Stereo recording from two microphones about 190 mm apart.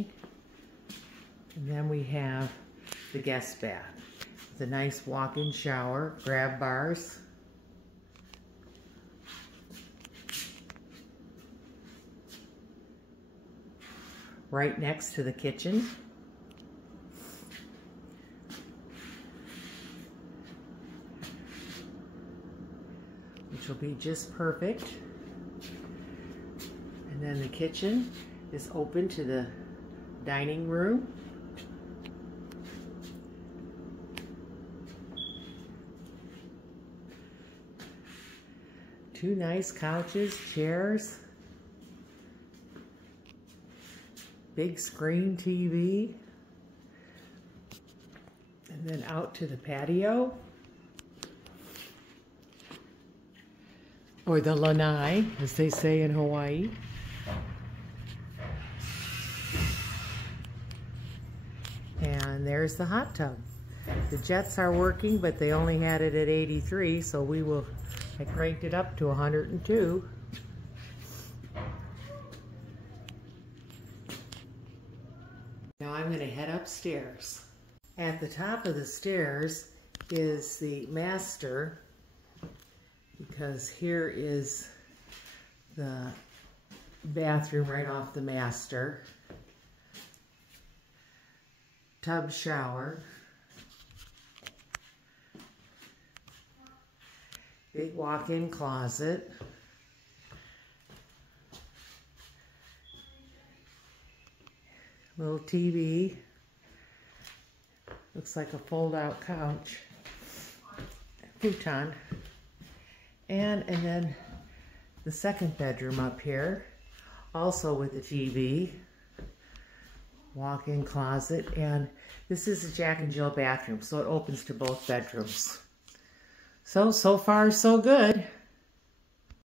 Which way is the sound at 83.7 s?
20° left (ahead or behind).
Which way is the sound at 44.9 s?
15° left (ahead or behind).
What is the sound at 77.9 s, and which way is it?
Speech, 15° left (ahead or behind).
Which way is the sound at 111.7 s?
10° left (ahead or behind).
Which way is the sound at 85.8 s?
20° left (ahead or behind).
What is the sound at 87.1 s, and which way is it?
Speech, 20° left (ahead or behind).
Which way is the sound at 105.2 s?
15° left (ahead or behind).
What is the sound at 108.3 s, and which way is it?
Speech, 15° left (ahead or behind).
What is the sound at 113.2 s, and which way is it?
Speech, 10° left (ahead or behind).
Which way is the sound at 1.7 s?
5° left (ahead or behind).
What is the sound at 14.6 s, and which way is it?
Speech, 15° left (ahead or behind).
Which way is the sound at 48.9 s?
5° left (ahead or behind).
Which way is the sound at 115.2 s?
10° left (ahead or behind).